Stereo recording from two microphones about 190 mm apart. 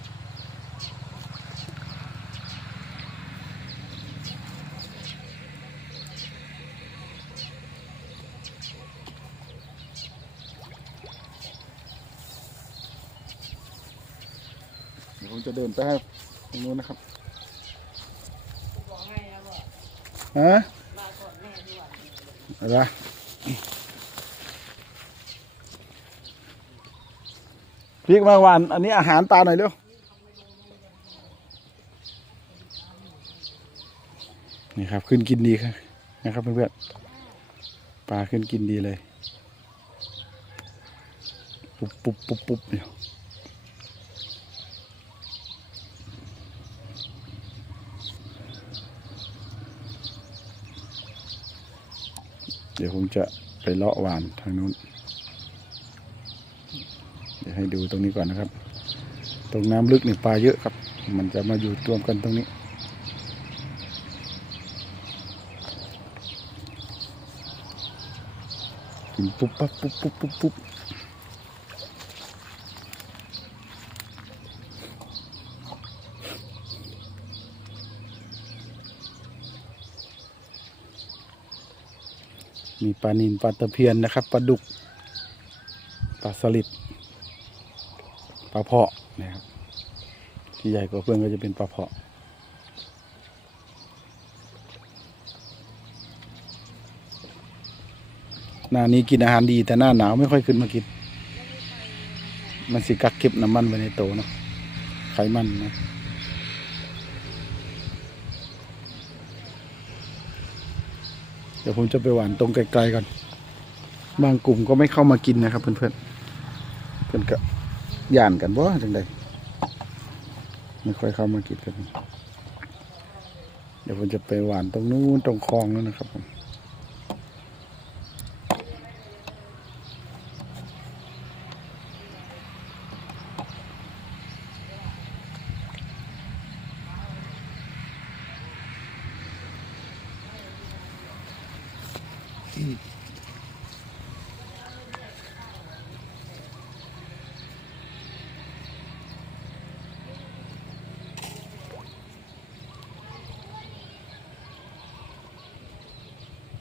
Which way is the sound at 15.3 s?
25° right (ahead or behind).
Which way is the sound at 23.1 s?
30° right (ahead or behind).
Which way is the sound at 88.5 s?
10° right (ahead or behind).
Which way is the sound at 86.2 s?
10° right (ahead or behind).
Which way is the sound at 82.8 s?
10° right (ahead or behind).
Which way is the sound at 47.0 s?
60° left (ahead or behind).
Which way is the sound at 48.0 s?
60° left (ahead or behind).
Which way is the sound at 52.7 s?
Centre (ahead or behind).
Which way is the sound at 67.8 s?
60° left (ahead or behind).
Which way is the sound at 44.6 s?
60° left (ahead or behind).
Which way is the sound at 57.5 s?
15° right (ahead or behind).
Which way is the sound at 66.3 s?
50° left (ahead or behind).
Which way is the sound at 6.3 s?
55° left (ahead or behind).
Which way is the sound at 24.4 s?
5° right (ahead or behind).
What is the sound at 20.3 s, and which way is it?
Speech, 50° right (ahead or behind).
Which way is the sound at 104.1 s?
60° left (ahead or behind).